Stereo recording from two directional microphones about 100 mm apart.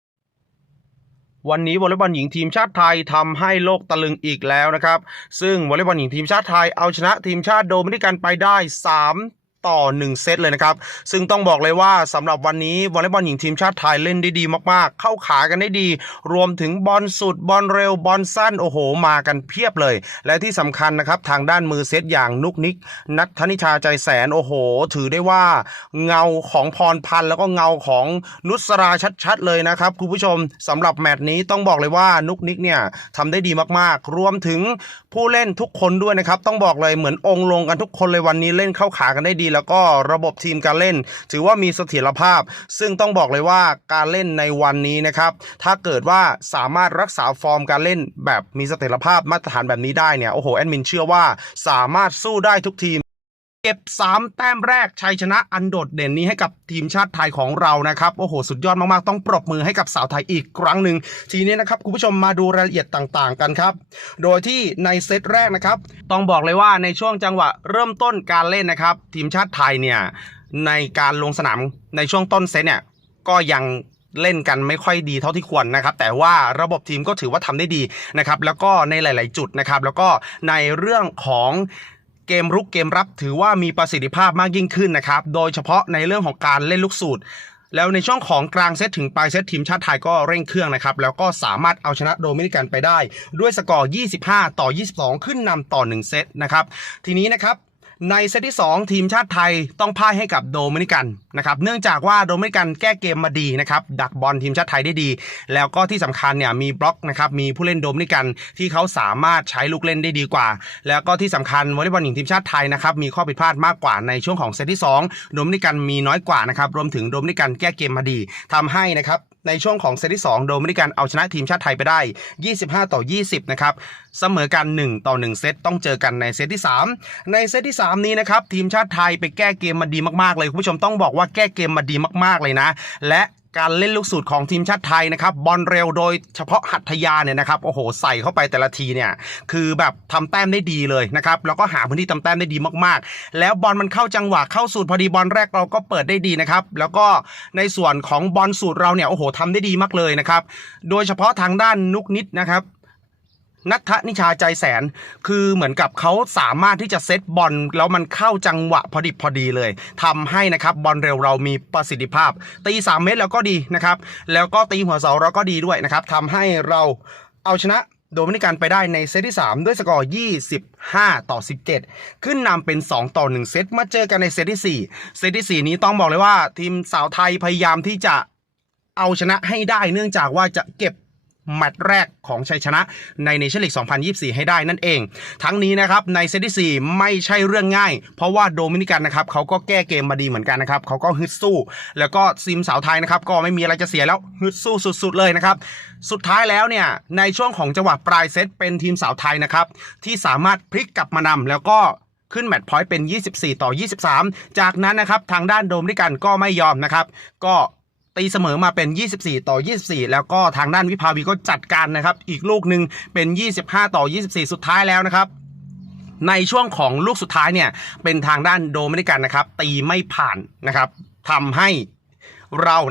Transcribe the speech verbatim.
วันนี้วอลเลย์บอลหญิงทีมชาติไทยทำให้โลกตะลึงอีกแล้วนะครับซึ่งวอลเลย์บอลหญิงทีมชาติไทยเอาชนะทีมชาติโดมินิกันไปได้สามต่อหนึ่งเซตเลยนะครับซึ่งต้องบอกเลยว่าสำหรับวันนี้วอลเลย์บอลหญิงทีมชาติไทยเล่นได้ดีมากๆเข้าขากันได้ดีรวมถึงบอลสุดบอลเร็วบอลสั้นโอ้โหมากันเพียบเลยและที่สำคัญนะครับทางด้านมือเซตอย่างนุกนิกนัทธนิชาใจแสนโอ้โหถือได้ว่าเงาของพรพันธ์แล้วก็เงาของนุสราชัดๆเลยนะครับคุณผู้ชมสำหรับแมตช์นี้ต้องบอกเลยว่านุกนิกเนี่ยทำได้ดีมากๆรวมถึงผู้เล่นทุกคนด้วยนะครับต้องบอกเลยเหมือนองค์ลงกันทุกคนเลยวันนี้เล่นเข้าขากันได้ดีแล้วก็ระบบทีมการเล่นถือว่ามีเสถียรภาพซึ่งต้องบอกเลยว่าการเล่นในวันนี้นะครับถ้าเกิดว่าสามารถรักษาฟอร์มการเล่นแบบมีเสถียรภาพมาตรฐานแบบนี้ได้เนี่ยโอ้โหแอดมินเชื่อว่าสามารถสู้ได้ทุกทีมเก็บสามแต้มแรกชัยชนะอันโดดเด่นนี้ให้กับทีมชาติไทยของเรานะครับโอ้โหสุดยอดมากๆต้องปรบมือให้กับสาวไทยอีกครั้งหนึ่งทีนี้นะครับคุณผู้ชมมาดูรายละเอียดต่างๆกันครับโดยที่ในเซตแรกนะครับต้องบอกเลยว่าในช่วงจังหวะเริ่มต้นการเล่นนะครับทีมชาติไทยเนี่ยในการลงสนามในช่วงต้นเซตเนี่ยก็ยังเล่นกันไม่ค่อยดีเท่าที่ควรนะครับแต่ว่าระบบทีมก็ถือว่าทำได้ดีนะครับแล้วก็ในหลายๆจุดนะครับแล้วก็ในเรื่องของเกมรุกเกมรับถือว่ามีประสิทธิภาพมากยิ่งขึ้นนะครับโดยเฉพาะในเรื่องของการเล่นลูกสูตรแล้วในช่วงของกลางเซตถึงปลายเซตทีมชาติไทยก็เร่งเครื่องนะครับแล้วก็สามารถเอาชนะโดมินิกันไปได้ด้วยสกอร์ยี่สิบห้าต่อยี่สิบสองขึ้นนำต่อหนึ่งเซตนะครับทีนี้นะครับในเซตที่สองทีมชาติไทยต้องพ่ายให้กับโดมินิกันนะครับเนื่องจากว่าโดมินิกันแก้เกมมาดีนะครับดักบอลทีมชาติไทยได้ดีแล้วก็ที่สำคัญเนี่ยมีบล็อกนะครับมีผู้เล่นโดมินิกันที่เขาสามารถใช้ลูกเล่นได้ดีกว่าแล้วก็ที่สำคัญวอลเลย์บอลหญิงทีมชาติไทยนะครับมีข้อผิดพลาดมากกว่าในช่วงของเซตที่สองโดมินิกันมีน้อยกว่านะครับรวมถึงโดมินิกันแก้เกมมาดีทำให้นะครับในช่วงของเซตที่สองโดมินิกันเอาชนะทีมชาติไทยไปได้ยี่สิบห้าต่อยี่สิบนะครับเสมอกันหนึ่งต่อหนึ่งเซตต้องเจอกันในเซตที่สามในเซตที่สามนี้นะครับทีมชาติไทยไปแก้เกมมาดีมากๆเลยคุณผู้ชมต้องบอกว่าแก้เกมมาดีมากๆเลยนะและการเล่นลูกสูตรของทีมชาติไทยนะครับบอลเร็วโดยเฉพาะหัตถยาเนี่ยนะครับโอ้โหใส่เข้าไปแต่ละทีเนี่ยคือแบบทำแต้มได้ดีเลยนะครับแล้วก็หาพื้นที่ทำแต้มได้ดีมากๆแล้วบอลมันเข้าจังหวะเข้าสูตรพอดีบอลแรกเราก็เปิดได้ดีนะครับแล้วก็ในส่วนของบอลสูตรเราเนี่ยโอ้โหทำได้ดีมากเลยนะครับโดยเฉพาะทางด้านนุกนิดนะครับนัทธนิชาใจแสนคือเหมือนกับเขาสามารถที่จะเซตบอลแล้วมันเข้าจังหวะพอดิบพอดีเลยทำให้นะครับบอลเร็วเรามีประสิทธิภาพตีสามเมตรแล้วก็ดีนะครับแล้วก็ตีหัวเสาเราก็ดีด้วยนะครับทำให้เราเอาชนะโดมินิกันไปได้ในเซตที่สามด้วยสกอร์ยี่สิบห้าต่อสิบเจ็ดขึ้นนำเป็นสองต่อหนึ่งเซตมาเจอกันในเซตที่สี่เซตที่สี่นี้ต้องบอกเลยว่าทีมสาวไทยพยายามที่จะเอาชนะให้ได้เนื่องจากว่าจะเก็บแมตช์แรกของชัยชนะในเนชั่นลีกสองพันยี่สิบสี่ให้ได้นั่นเองทั้งนี้นะครับในเซตที่สี่ไม่ใช่เรื่องง่ายเพราะว่าโดมินิกันนะครับเขาก็แก้เกมมาดีเหมือนกันนะครับเขาก็ฮึดสู้แล้วก็ทีมสาวไทยนะครับก็ไม่มีอะไรจะเสียแล้วฮึดสู้สุดๆเลยนะครับสุดท้ายแล้วเนี่ยในช่วงของจังหวะปลายเซตเป็นทีมสาวไทยนะครับที่สามารถพลิกกลับมานำแล้วก็ขึ้นแมตช์พอยต์เป็นยี่สิบสี่ต่อยี่สิบสามจากนั้นนะครับทางด้านโดมินิกันก็ไม่ยอมนะครับก็ตีเสมอมาเป็นยี่สิบสี่ต่อยี่สิบสี่แล้วก็ทางด้านวิภาวีก็จัดการนะครับอีกลูกหนึ่งเป็นยี่สิบห้าต่อยี่สิบสี่สุดท้ายแล้วนะครับในช่วงของลูกสุดท้ายเนี่ยเป็นทางด้านโดมินิกันนะครับตีไม่ผ่านนะครับทำให้เรา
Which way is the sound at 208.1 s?
Centre (ahead or behind).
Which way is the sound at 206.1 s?
20° right (ahead or behind).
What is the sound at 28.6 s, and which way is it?
A man's voice, 15° right (ahead or behind).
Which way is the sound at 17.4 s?
25° right (ahead or behind).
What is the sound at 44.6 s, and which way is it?
Speech, 35° right (ahead or behind).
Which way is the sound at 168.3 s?
10° left (ahead or behind).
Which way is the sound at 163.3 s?
15° right (ahead or behind).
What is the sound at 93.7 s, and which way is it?
Speech, 15° right (ahead or behind).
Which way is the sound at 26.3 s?
35° right (ahead or behind).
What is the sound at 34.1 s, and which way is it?
A man's voice, 40° right (ahead or behind).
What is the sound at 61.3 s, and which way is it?
Speech, 50° left (ahead or behind).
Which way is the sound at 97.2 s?
85° left.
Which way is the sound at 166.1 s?
55° left (ahead or behind).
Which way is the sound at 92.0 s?
55° left (ahead or behind).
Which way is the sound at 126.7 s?
60° left (ahead or behind).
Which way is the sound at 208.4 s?
10° right (ahead or behind).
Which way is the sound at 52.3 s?
30° right (ahead or behind).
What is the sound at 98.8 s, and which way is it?
Speech, 15° right (ahead or behind).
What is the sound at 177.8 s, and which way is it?
Speech, 20° right (ahead or behind).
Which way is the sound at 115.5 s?
5° right (ahead or behind).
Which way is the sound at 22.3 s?
40° right (ahead or behind).